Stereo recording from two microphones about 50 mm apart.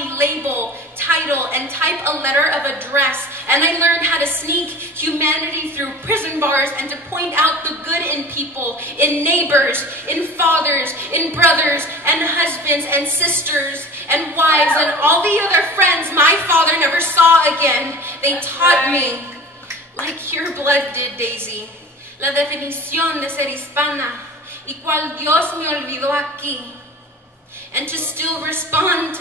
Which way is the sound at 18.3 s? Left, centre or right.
Right.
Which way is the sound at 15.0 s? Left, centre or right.
Right.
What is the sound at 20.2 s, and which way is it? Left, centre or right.
A woman's voice, right.